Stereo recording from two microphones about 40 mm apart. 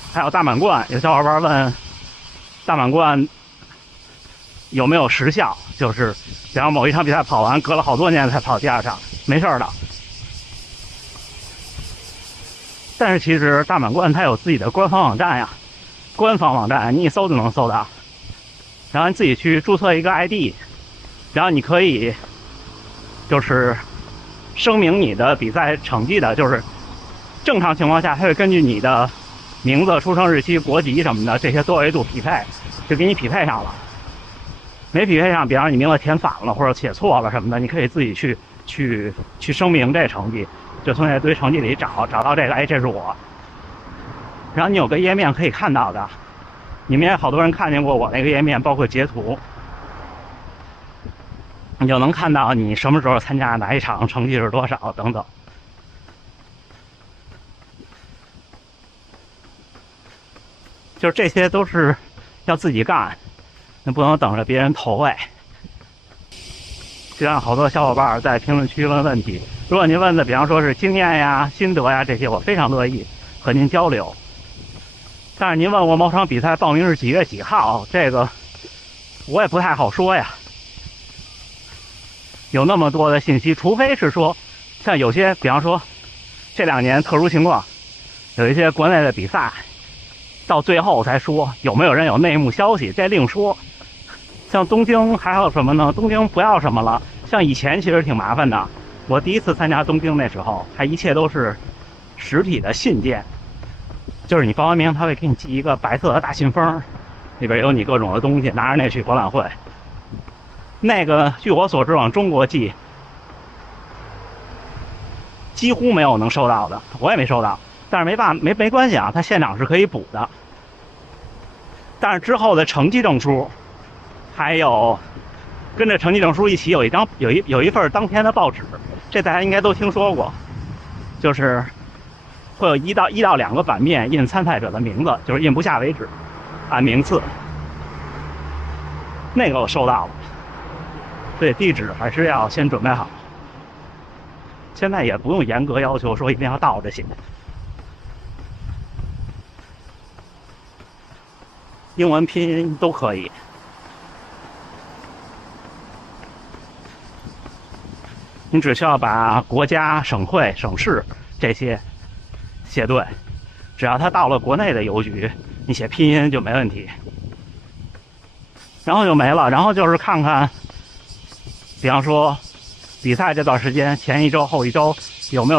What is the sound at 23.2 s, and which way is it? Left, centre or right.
Speech, centre.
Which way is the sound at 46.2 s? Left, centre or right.
Right.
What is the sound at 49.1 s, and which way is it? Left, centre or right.
Speech, centre.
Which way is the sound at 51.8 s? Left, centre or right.
Centre.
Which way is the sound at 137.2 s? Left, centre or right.
Left.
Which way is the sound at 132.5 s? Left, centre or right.
Centre.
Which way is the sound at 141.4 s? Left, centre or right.
Centre.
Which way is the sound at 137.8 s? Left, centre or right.
Centre.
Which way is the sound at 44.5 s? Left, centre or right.
Centre.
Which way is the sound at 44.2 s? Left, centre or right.
Right.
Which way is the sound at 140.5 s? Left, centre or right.
Left.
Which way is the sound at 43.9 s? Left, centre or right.
Centre.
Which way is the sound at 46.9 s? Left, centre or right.
Centre.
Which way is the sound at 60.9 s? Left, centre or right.
Centre.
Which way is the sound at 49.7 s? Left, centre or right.
Right.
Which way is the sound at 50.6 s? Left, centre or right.
Centre.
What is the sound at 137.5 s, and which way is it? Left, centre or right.
Vehicle, centre.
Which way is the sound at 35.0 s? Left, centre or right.
Centre.